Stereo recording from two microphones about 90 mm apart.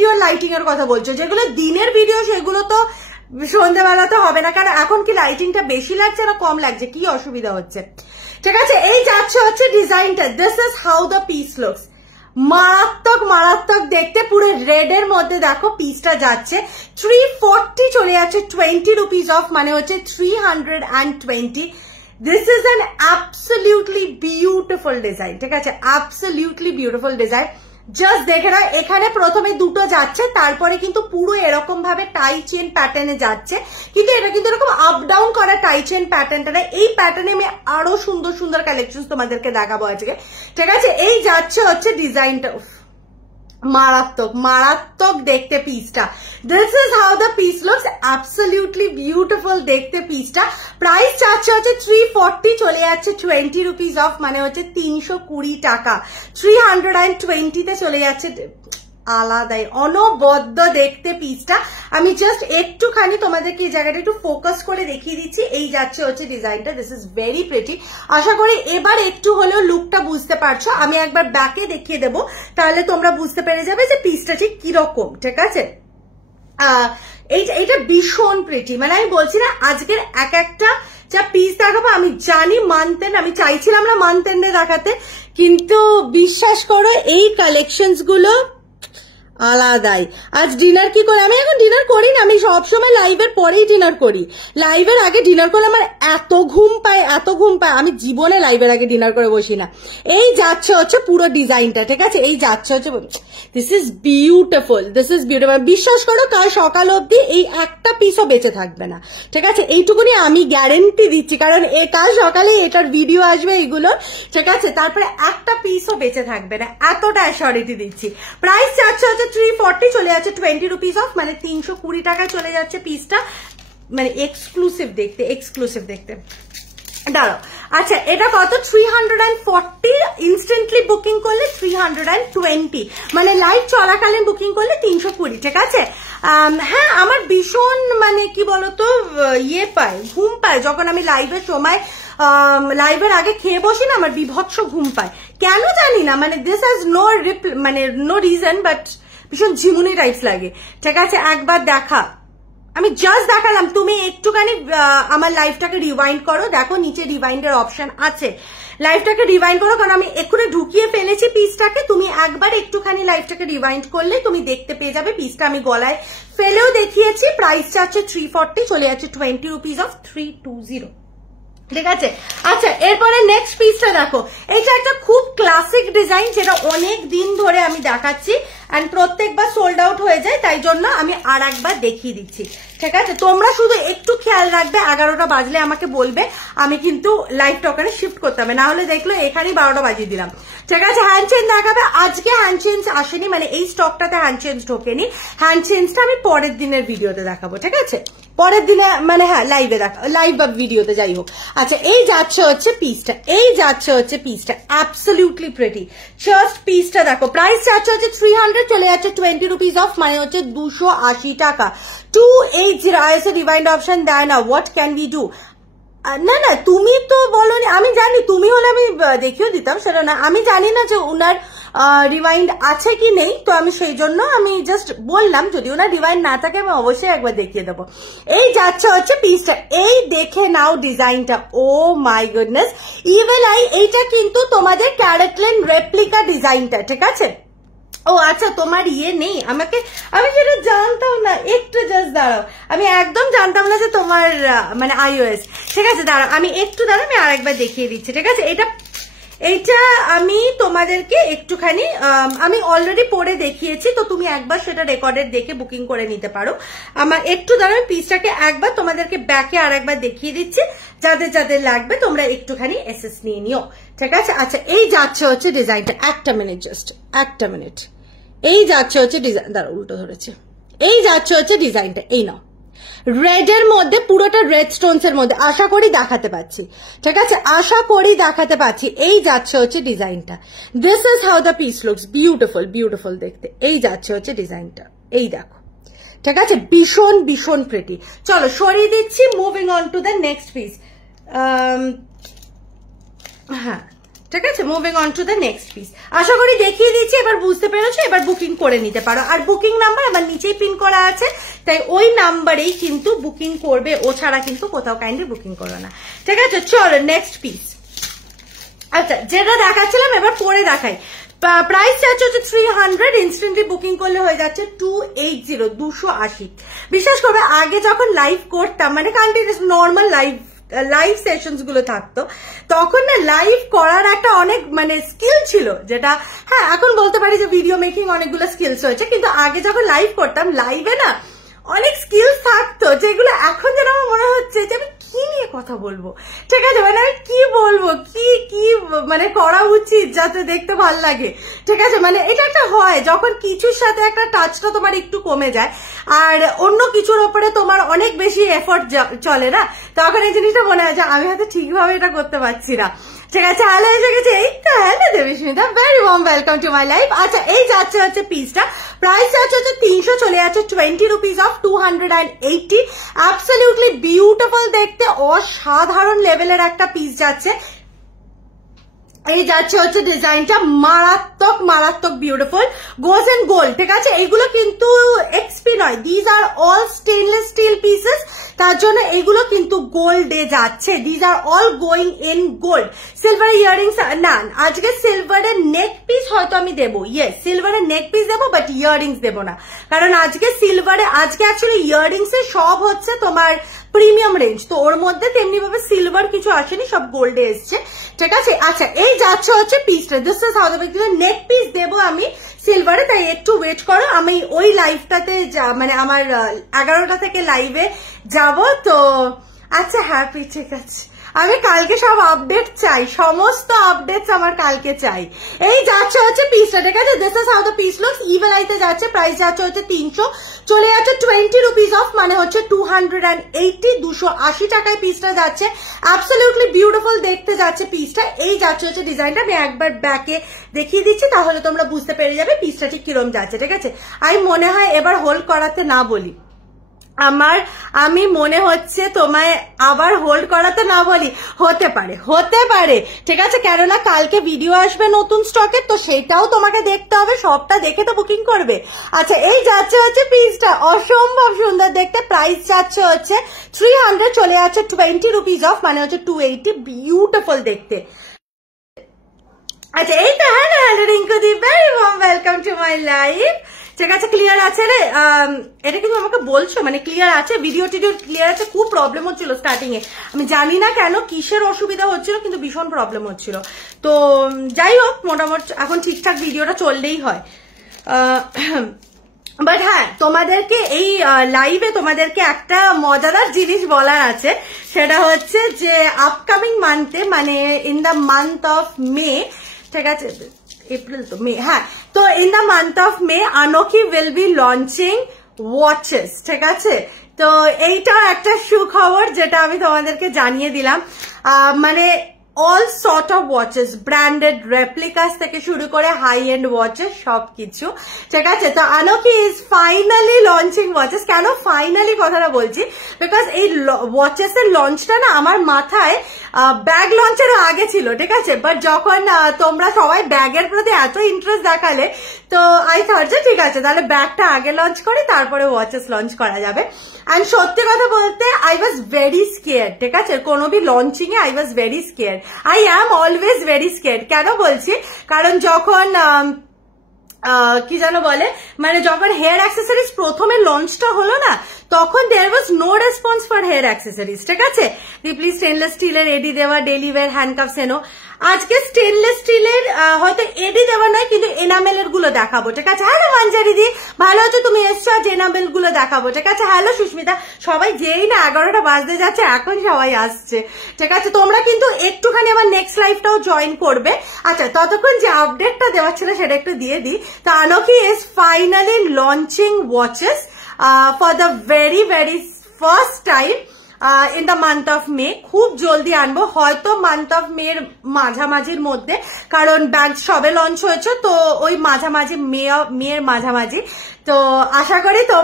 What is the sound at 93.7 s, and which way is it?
A woman's voice, 60° right (ahead or behind).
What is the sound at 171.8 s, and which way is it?
Speech, 10° right (ahead or behind).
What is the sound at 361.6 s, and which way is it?
A woman's voice, 45° right (ahead or behind).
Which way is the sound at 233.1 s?
50° right (ahead or behind).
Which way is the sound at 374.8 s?
35° right (ahead or behind).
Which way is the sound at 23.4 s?
40° right (ahead or behind).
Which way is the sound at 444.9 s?
25° right (ahead or behind).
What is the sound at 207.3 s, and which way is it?
Speech, 25° right (ahead or behind).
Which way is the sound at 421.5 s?
35° right (ahead or behind).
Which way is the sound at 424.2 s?
40° right (ahead or behind).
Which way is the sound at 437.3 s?
25° right (ahead or behind).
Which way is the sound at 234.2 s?
55° right (ahead or behind).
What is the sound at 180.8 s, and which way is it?
Speech, 35° right (ahead or behind).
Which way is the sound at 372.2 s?
20° right (ahead or behind).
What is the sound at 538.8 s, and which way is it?
A woman's voice, 20° right (ahead or behind).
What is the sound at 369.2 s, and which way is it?
A woman's voice, 35° right (ahead or behind).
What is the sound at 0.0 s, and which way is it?
Speech, 35° right (ahead or behind).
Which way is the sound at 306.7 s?
Centre (ahead or behind).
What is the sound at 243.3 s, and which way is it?
A woman's voice, 20° right (ahead or behind).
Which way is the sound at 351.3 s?
35° right (ahead or behind).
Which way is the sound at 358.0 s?
20° right (ahead or behind).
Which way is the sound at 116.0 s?
20° right (ahead or behind).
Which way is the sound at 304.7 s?
30° right (ahead or behind).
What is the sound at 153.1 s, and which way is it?
A woman's voice, 30° right (ahead or behind).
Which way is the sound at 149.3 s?
35° right (ahead or behind).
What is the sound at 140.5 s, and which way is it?
A woman's voice, 25° right (ahead or behind).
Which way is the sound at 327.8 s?
40° right (ahead or behind).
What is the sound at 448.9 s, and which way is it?
A woman's voice, 45° right (ahead or behind).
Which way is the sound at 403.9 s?
20° right (ahead or behind).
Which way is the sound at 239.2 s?
Centre (ahead or behind).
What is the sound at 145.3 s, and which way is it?
A woman's voice, 30° right (ahead or behind).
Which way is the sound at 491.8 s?
35° right (ahead or behind).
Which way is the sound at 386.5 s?
15° right (ahead or behind).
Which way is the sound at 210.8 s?
45° right (ahead or behind).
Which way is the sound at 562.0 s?
30° right (ahead or behind).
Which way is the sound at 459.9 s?
25° right (ahead or behind).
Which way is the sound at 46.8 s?
40° right (ahead or behind).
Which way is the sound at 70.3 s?
40° right (ahead or behind).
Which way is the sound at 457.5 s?
30° right (ahead or behind).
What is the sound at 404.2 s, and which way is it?
A woman's voice, 30° right (ahead or behind).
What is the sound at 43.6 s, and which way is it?
A woman's voice, 40° right (ahead or behind).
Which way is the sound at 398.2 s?
40° right (ahead or behind).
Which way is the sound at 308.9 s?
15° right (ahead or behind).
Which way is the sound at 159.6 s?
35° right (ahead or behind).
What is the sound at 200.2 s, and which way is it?
A woman's voice, 45° right (ahead or behind).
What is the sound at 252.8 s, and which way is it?
A woman's voice, 25° right (ahead or behind).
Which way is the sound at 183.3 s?
35° right (ahead or behind).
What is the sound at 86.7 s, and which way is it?
A woman's voice, 75° right (ahead or behind).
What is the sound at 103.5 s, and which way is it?
A woman's voice, 90° right.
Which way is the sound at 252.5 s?
35° right (ahead or behind).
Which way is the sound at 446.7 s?
30° right (ahead or behind).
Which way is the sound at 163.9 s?
35° right (ahead or behind).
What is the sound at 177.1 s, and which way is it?
A woman's voice, centre (ahead or behind).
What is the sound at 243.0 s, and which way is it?
A woman's voice, centre (ahead or behind).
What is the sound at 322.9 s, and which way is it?
Speech, 40° right (ahead or behind).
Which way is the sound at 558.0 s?
30° right (ahead or behind).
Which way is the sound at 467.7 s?
25° right (ahead or behind).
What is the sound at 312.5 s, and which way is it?
A woman's voice, 30° right (ahead or behind).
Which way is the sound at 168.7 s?
45° right (ahead or behind).